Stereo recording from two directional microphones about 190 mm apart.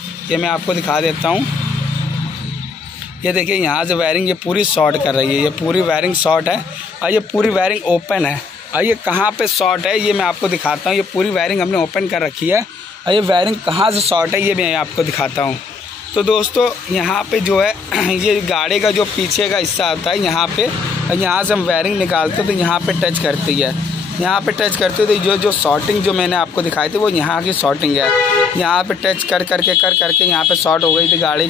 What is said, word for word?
ये मैं आपको दिखा देता हूँ। ये देखिए यहाँ से वायरिंग ये पूरी शॉर्ट कर रही है, ये पूरी वायरिंग शॉर्ट है और ये पूरी वायरिंग ओपन है। और ये कहाँ पे शॉर्ट है ये मैं आपको दिखाता हूँ। ये पूरी वायरिंग हमने ओपन कर रखी है और ये वायरिंग कहाँ से शॉर्ट है ये मैं आपको दिखाता हूँ। तो दोस्तों यहाँ पे जो है ये गाड़ी का जो पीछे का हिस्सा आता है यहाँ पे, यहाँ से हम वायरिंग निकालते हैं तो यहाँ पे टच करती है, यहाँ पे टच करते तो जो जो शॉर्टिंग जो मैंने आपको दिखाई थी वो यहाँ की शॉर्टिंग है। यहाँ पे टच कर करके कर करके यहाँ पे शॉर्ट हो गई थी गाड़ी।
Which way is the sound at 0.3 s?
Centre (ahead or behind).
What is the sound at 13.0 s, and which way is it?
A man's voice, 25° right (ahead or behind).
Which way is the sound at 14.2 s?
10° right (ahead or behind).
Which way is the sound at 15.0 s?
15° left (ahead or behind).